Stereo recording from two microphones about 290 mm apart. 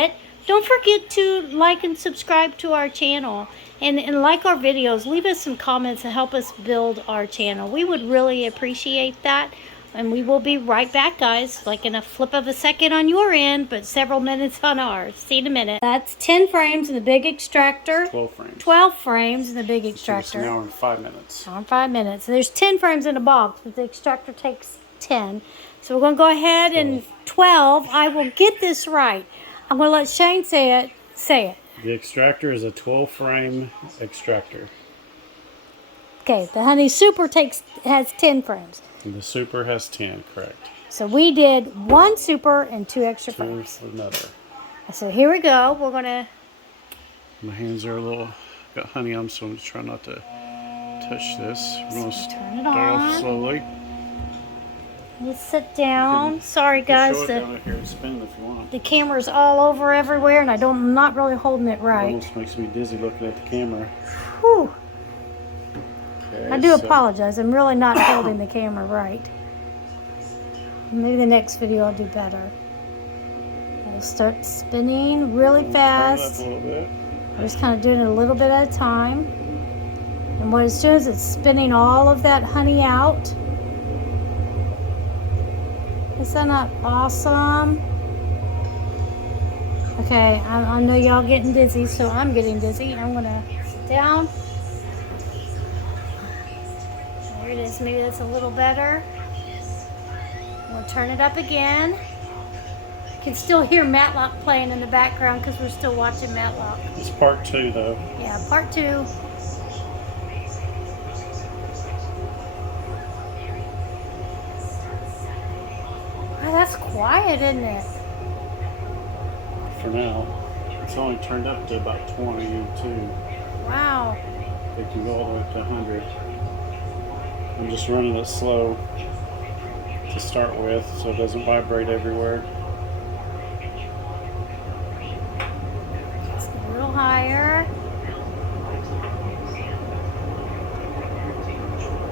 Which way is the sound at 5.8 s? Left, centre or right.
Right.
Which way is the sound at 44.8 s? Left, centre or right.
Right.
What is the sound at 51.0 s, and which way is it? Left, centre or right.
A woman's voice, centre.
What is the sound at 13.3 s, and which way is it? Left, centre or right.
Speech, centre.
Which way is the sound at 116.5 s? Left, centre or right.
Centre.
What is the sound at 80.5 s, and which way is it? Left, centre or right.
A woman's voice, centre.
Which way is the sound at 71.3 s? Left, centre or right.
Centre.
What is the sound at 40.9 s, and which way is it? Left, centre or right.
A woman's voice, centre.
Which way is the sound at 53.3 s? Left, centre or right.
Centre.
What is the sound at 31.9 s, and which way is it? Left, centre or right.
Speech, right.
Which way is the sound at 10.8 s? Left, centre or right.
Right.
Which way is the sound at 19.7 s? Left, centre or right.
Centre.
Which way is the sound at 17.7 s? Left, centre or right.
Right.